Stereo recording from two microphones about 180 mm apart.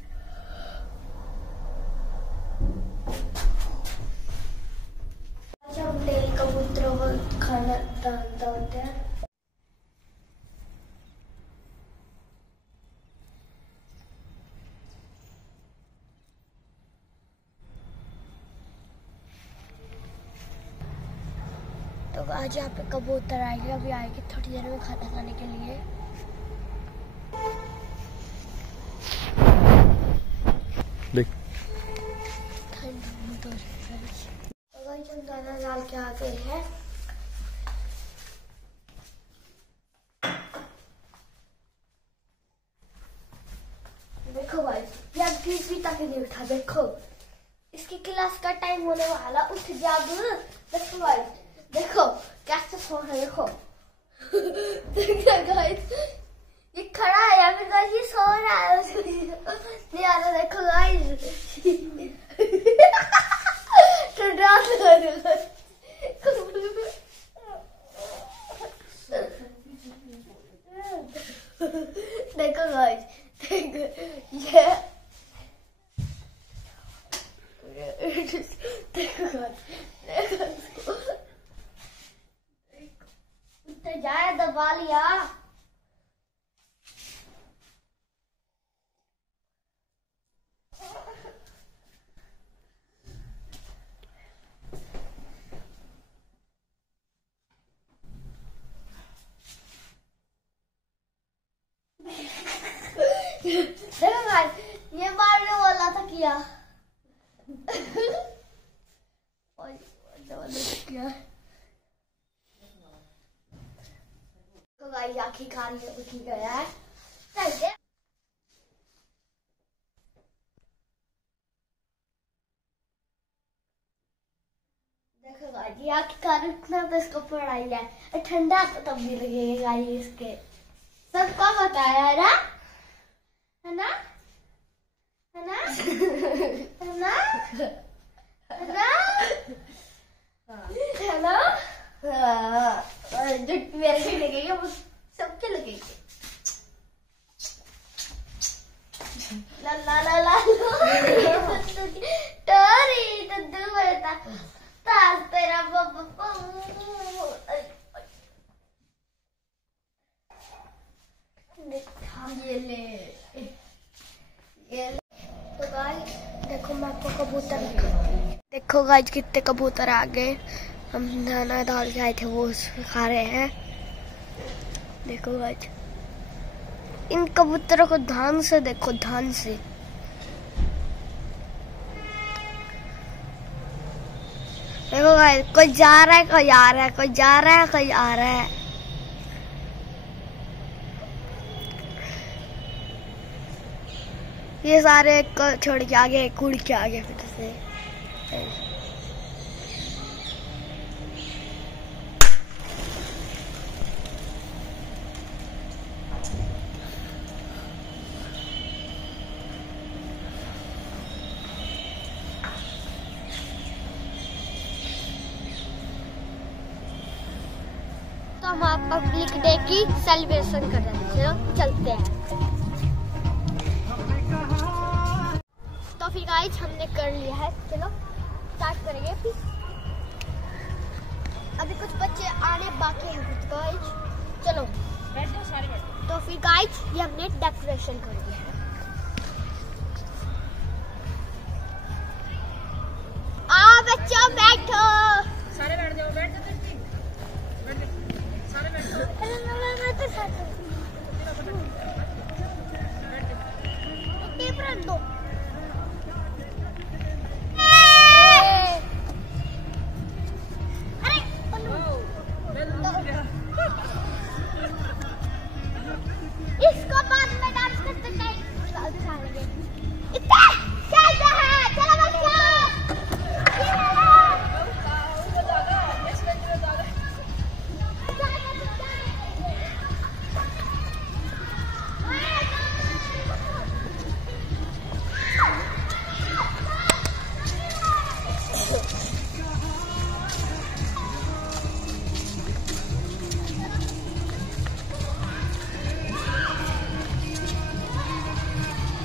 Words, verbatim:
कबूतर खाना डालता होता है। तो आज यहाँ पे कबूतर आएंगे, अभी आएंगे थोड़ी देर में खाना खाने के लिए। देख हम दाना डाल के आ गए हैं। देखो भाई ये बीस भी तक नहीं उठा, देखो इसकी क्लास का टाइम होने वाला, उठ जा। देखो भाई देखो कैसे सो रहा है, देखो देखो गाइस ये खड़ा है या फिर गाइस ये सो रहा है, नहीं आ रहा। देखो गाइस देखो गाइस देखो ये देखो देखो तो जाए दबा लिया। देखो गाइस ये मारने वाला था किया किया तो गाइस आखिर खा रही है, उठी गया है। देखो गाइस ये आखिर खा रही तो इसको पढ़ाई है, ठंडा तो तब भी लगेगा गाइस, इसके सबका बताया है ना, है ना, है ना, है ना, है ना, है ना, जो मेरे भी लगेगा वो सबके लगेंगे। ला ला ला ला टोरी दद्दू बेटा ताज तेरा बाबा। ये ले ये ले। तो गाइस देखो मैं आपको कबूतर, देखो गाइस कितने कबूतर आ गए। हम दाना डाल के आए थे वो खा रहे हैं। देखो गाइस इन कबूतरों को ध्यान से देखो, ध्यान से। देखो गाइस कोई जा रहा है, कोई आ रहा है, कोई जा रहा है, कोई आ रहा है। ये सारे को छोड़ के आगे कूड़ के आगे फिर से। तो हम आप पब्लिक डे की सेलिब्रेशन कर रहे हैं, चलते हैं। तो फिर गाइस हमने कर लिया है, चलो स्टार्ट करेंगे। फिर अभी कुछ बच्चे आने बाकी हैं कुछ गाइस, चलो बैठ जाओ सारे बैठ जाओ। तो फिर गाइस ये हमने डेकोरेशन कर दिया है। आ बच्चों बैठो, सारे बैठ जाओ, बैठ जाओ बैठ जाओ सारे बैठ जाओ। Prendo. इसको बाद में डांस करते हैं। इतना चलता है, चलो बच्चों।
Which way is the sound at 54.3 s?
35° right (ahead or behind).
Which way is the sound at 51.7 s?
5° left (ahead or behind).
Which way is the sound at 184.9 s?
15° left (ahead or behind).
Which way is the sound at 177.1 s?
10° left (ahead or behind).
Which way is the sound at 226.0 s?
Centre (ahead or behind).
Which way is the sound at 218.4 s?
5° left (ahead or behind).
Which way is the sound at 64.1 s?
10° right (ahead or behind).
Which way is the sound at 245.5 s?
70° left (ahead or behind).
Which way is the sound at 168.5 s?
15° left (ahead or behind).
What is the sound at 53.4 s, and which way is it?
A child's voice, 15° right (ahead or behind).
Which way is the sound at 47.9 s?
Centre (ahead or behind).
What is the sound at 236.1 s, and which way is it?
A woman's voice, 5° right (ahead or behind).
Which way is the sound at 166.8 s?
Centre (ahead or behind).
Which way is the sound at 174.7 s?
10° left (ahead or behind).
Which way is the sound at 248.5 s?
75° left (ahead or behind).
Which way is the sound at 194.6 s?
10° left (ahead or behind).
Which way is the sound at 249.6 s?
5° right (ahead or behind).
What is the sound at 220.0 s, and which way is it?
Speech, centre (ahead or behind).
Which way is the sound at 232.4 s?
20° right (ahead or behind).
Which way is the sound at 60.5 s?
5° right (ahead or behind).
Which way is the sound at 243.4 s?
Centre (ahead or behind).